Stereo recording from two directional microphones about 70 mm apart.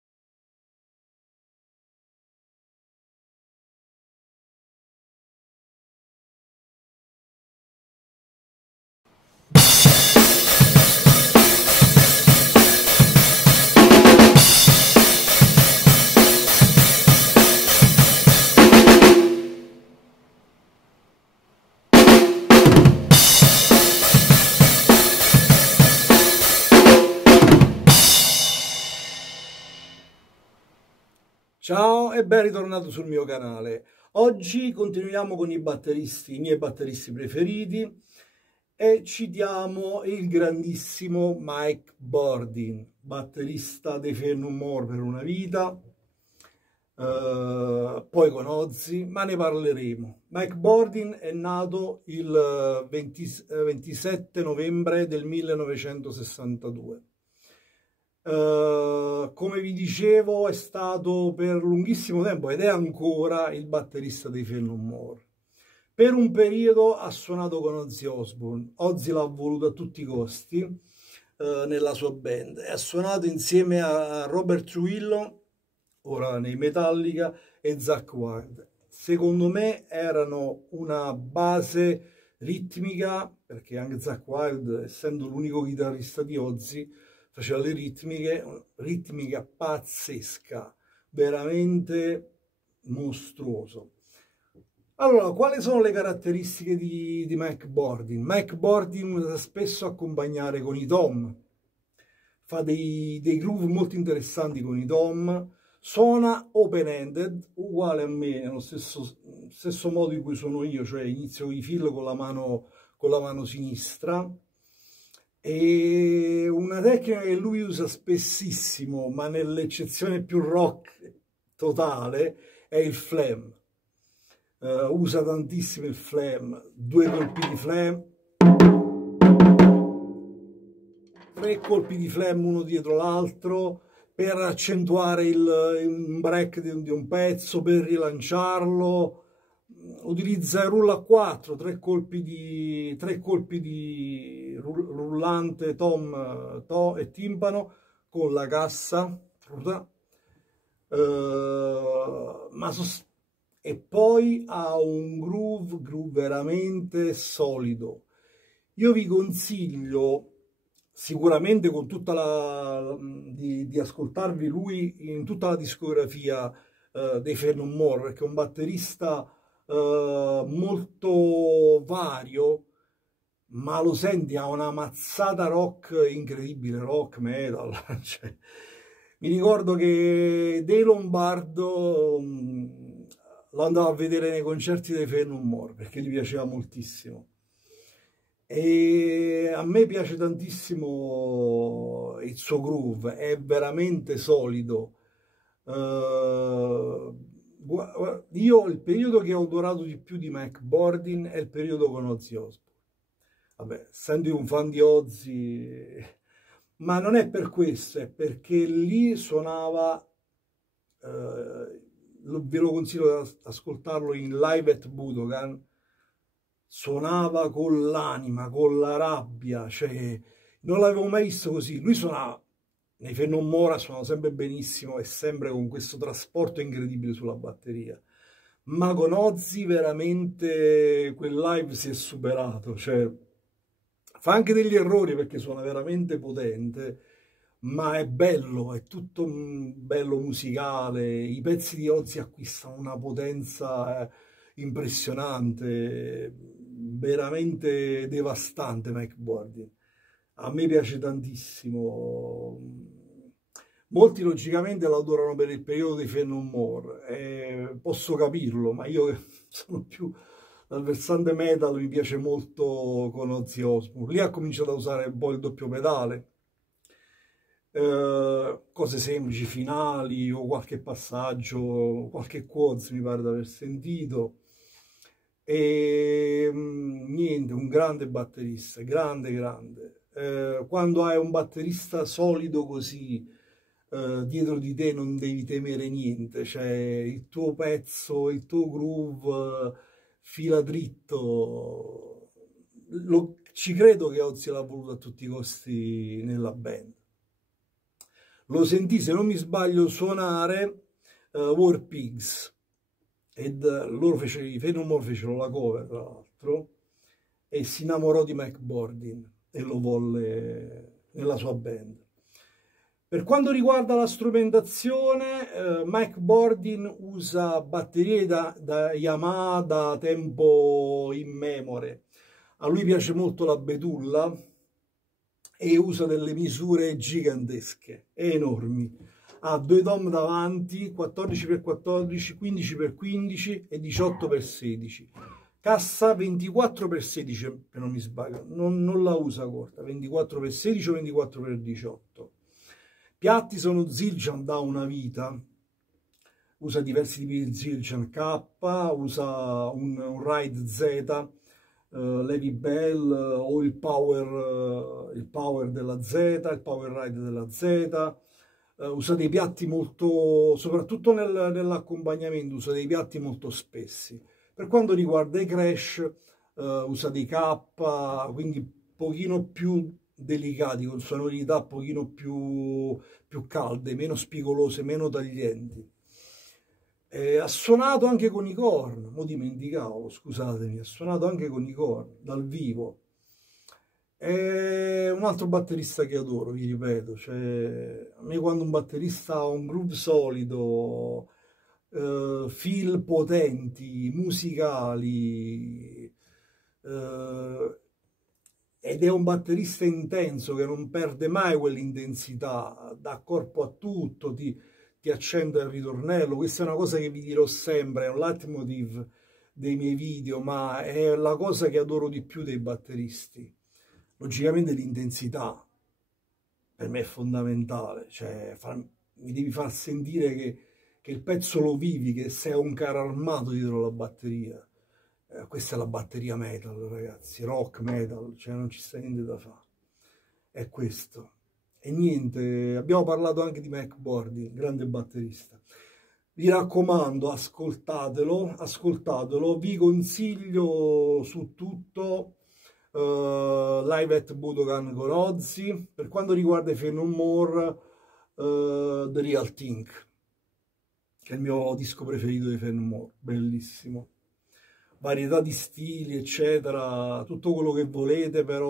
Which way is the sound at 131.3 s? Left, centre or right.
Right.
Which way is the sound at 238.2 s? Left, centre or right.
Right.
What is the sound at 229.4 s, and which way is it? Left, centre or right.
Speech, right.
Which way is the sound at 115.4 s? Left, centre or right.
Right.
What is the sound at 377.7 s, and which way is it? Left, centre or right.
Speech, right.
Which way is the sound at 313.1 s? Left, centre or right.
Right.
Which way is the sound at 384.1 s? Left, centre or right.
Right.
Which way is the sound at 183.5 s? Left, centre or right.
Right.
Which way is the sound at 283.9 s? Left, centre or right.
Right.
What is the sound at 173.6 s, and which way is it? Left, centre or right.
A man's voice, right.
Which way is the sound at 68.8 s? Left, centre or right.
Right.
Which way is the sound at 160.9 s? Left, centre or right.
Right.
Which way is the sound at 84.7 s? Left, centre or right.
Centre.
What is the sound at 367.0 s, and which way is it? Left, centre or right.
Speech, right.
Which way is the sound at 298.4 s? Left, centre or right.
Right.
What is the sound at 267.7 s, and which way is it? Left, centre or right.
Speech, right.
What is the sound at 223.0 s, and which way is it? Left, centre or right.
Speech, right.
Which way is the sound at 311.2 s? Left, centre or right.
Right.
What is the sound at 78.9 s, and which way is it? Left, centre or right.
Speech, right.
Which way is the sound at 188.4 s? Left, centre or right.
Right.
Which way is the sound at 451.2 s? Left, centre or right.
Right.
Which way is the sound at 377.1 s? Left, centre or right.
Centre.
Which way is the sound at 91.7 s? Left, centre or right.
Right.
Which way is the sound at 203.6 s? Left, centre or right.
Right.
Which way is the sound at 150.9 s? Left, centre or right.
Right.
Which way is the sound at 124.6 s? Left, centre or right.
Right.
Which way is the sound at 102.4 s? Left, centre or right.
Right.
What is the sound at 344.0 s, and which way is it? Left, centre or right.
Mantra, right.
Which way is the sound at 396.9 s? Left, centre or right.
Right.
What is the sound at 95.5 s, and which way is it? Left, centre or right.
Speech, centre.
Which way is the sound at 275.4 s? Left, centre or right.
Right.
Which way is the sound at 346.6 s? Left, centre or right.
Right.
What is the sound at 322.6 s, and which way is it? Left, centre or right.
A man's voice, right.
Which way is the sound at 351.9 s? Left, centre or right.
Right.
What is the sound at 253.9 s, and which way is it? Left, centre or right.
Speech, right.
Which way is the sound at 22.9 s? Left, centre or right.
Centre.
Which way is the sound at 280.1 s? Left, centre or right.
Right.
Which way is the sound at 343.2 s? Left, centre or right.
Right.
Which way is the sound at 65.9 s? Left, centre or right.
Right.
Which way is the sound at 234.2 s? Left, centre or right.
Right.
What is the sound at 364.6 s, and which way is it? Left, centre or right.
A man's voice, right.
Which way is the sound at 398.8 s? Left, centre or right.
Right.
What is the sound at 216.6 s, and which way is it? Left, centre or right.
Speech, right.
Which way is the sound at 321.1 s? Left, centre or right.
Centre.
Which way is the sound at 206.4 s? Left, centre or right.
Right.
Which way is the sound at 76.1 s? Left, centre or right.
Right.